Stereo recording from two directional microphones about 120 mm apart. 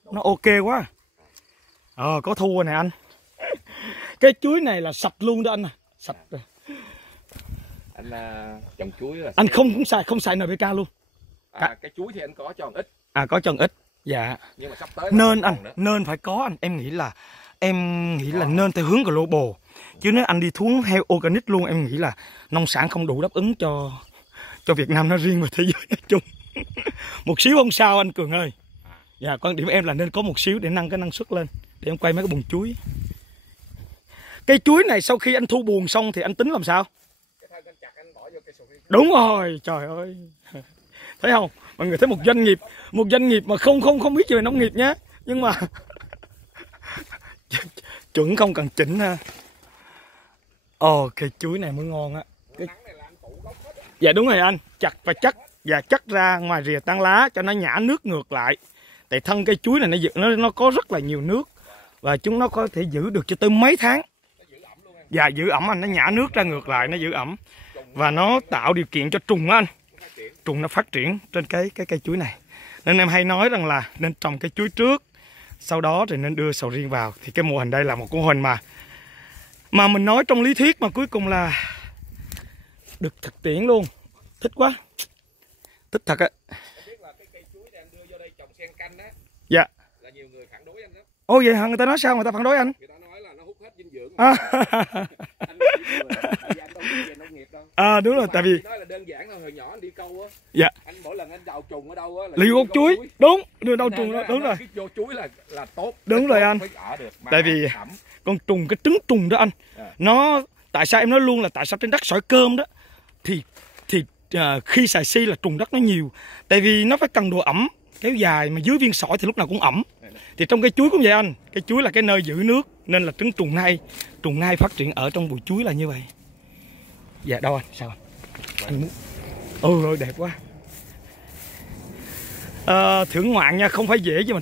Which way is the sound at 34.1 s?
40° right (ahead or behind).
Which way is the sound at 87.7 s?
85° right.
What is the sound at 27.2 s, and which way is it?
Speech, 55° right (ahead or behind).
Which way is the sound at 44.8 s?
40° right (ahead or behind).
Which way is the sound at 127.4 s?
5° left (ahead or behind).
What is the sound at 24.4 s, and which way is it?
Speech, 30° right (ahead or behind).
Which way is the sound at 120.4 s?
55° right (ahead or behind).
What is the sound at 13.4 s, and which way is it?
Speech, 45° right (ahead or behind).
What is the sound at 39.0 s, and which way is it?
Speech, 50° right (ahead or behind).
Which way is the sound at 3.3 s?
35° right (ahead or behind).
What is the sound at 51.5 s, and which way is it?
Speech, 40° right (ahead or behind).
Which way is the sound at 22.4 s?
40° right (ahead or behind).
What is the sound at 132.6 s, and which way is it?
Speech, 35° right (ahead or behind).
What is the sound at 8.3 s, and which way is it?
Speech, 80° right.